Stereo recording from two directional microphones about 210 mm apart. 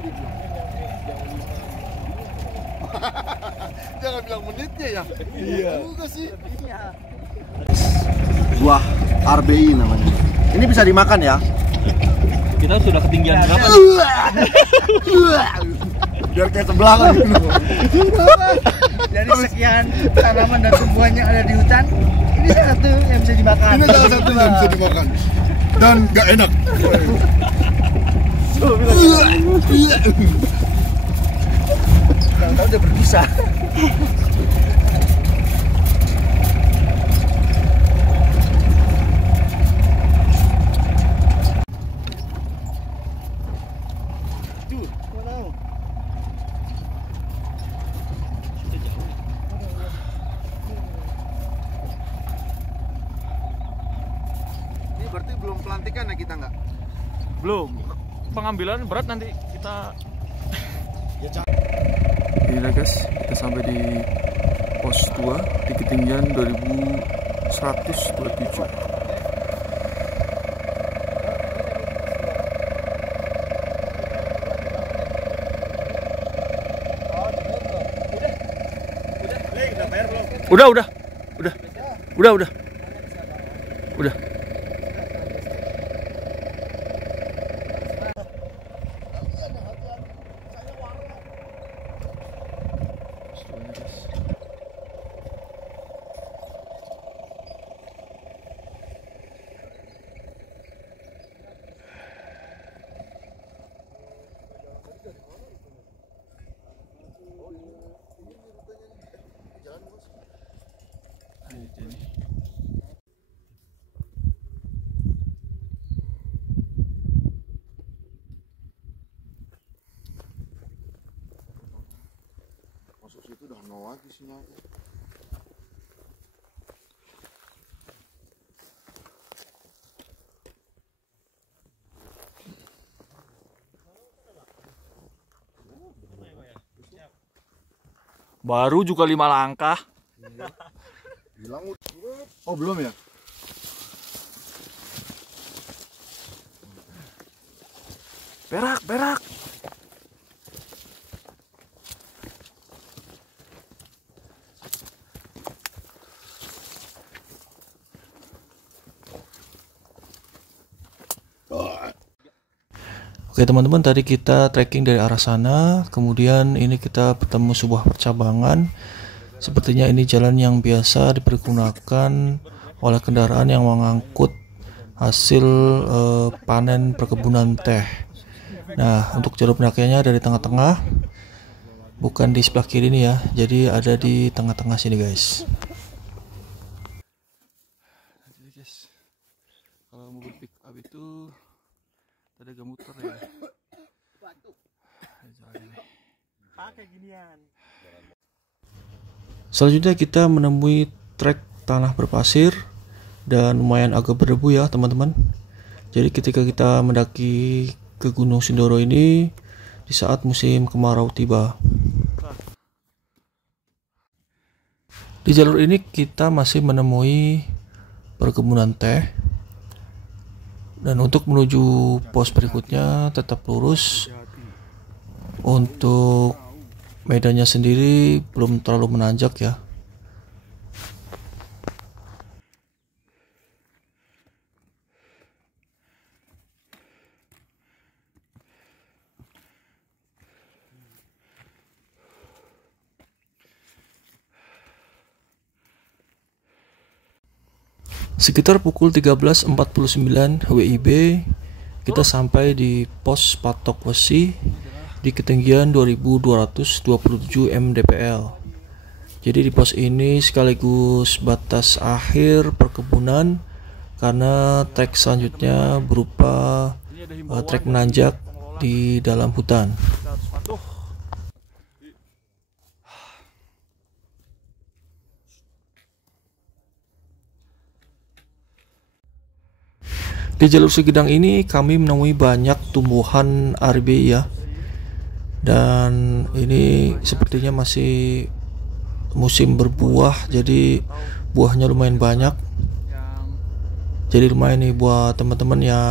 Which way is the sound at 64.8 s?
10° left (ahead or behind).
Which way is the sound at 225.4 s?
40° right (ahead or behind).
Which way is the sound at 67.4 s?
10° left (ahead or behind).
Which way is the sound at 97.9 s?
35° right (ahead or behind).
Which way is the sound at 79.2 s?
50° right (ahead or behind).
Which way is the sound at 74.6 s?
Centre (ahead or behind).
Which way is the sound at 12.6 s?
35° right (ahead or behind).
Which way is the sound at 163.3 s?
40° right (ahead or behind).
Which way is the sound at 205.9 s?
35° right (ahead or behind).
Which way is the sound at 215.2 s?
40° right (ahead or behind).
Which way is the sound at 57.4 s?
10° right (ahead or behind).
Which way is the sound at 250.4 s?
40° right (ahead or behind).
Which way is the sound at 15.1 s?
5° left (ahead or behind).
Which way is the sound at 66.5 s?
40° left (ahead or behind).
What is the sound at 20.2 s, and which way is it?
Speech, 45° right (ahead or behind).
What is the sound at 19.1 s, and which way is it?
Speech, 45° right (ahead or behind).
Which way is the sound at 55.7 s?
5° left (ahead or behind).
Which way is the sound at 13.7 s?
15° left (ahead or behind).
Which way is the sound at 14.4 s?
35° left (ahead or behind).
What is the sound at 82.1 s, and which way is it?
Speech, centre (ahead or behind).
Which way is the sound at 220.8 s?
40° right (ahead or behind).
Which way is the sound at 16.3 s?
10° left (ahead or behind).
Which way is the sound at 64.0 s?
40° left (ahead or behind).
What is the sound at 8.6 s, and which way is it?
Speech, 15° left (ahead or behind).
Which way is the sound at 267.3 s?
40° right (ahead or behind).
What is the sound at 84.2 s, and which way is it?
Vehicle, 55° right (ahead or behind).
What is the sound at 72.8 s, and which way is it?
Vehicle, centre (ahead or behind).